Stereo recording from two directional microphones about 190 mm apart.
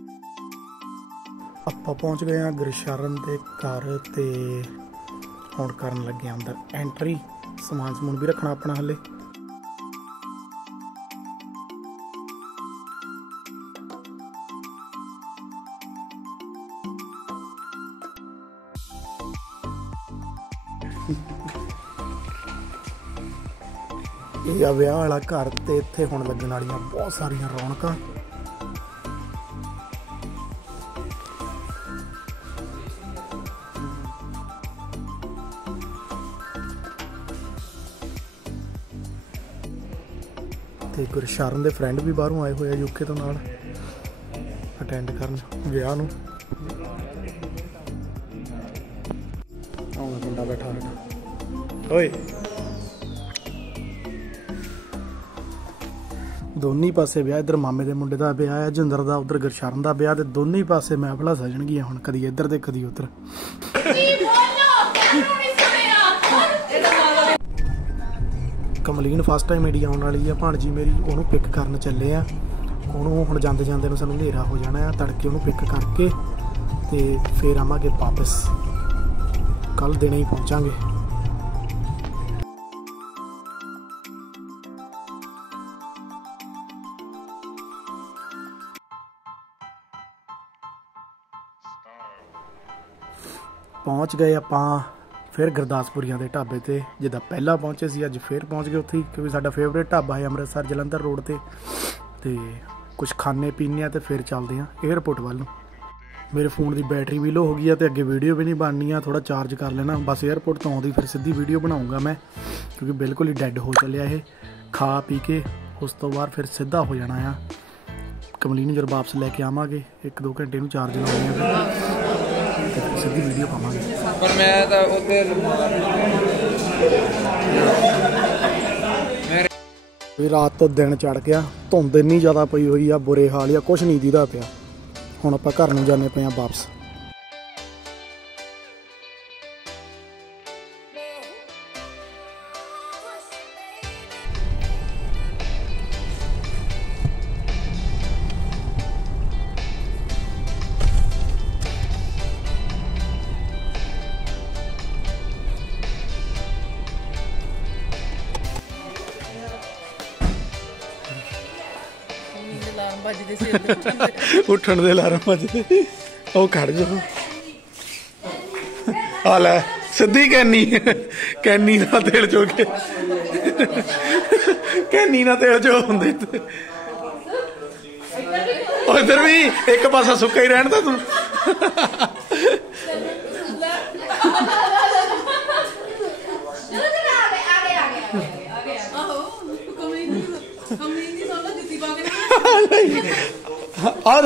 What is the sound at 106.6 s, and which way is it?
Speech, 15° right (ahead or behind).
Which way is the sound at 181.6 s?
5° right (ahead or behind).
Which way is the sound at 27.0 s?
10° right (ahead or behind).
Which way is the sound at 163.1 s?
Centre (ahead or behind).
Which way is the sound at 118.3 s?
30° right (ahead or behind).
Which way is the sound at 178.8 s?
5° right (ahead or behind).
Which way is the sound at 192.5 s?
20° left (ahead or behind).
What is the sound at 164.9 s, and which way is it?
Speech, 20° left (ahead or behind).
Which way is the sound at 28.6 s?
Centre (ahead or behind).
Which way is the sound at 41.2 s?
15° right (ahead or behind).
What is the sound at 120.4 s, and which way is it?
Speech, 10° right (ahead or behind).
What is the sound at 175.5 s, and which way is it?
A man's voice, centre (ahead or behind).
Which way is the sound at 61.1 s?
10° right (ahead or behind).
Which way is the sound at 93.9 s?
15° right (ahead or behind).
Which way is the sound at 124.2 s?
60° left (ahead or behind).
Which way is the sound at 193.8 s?
5° right (ahead or behind).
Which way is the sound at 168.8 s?
Centre (ahead or behind).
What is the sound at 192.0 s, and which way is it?
Laughter, 5° left (ahead or behind).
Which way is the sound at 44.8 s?
Centre (ahead or behind).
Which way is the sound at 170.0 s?
10° left (ahead or behind).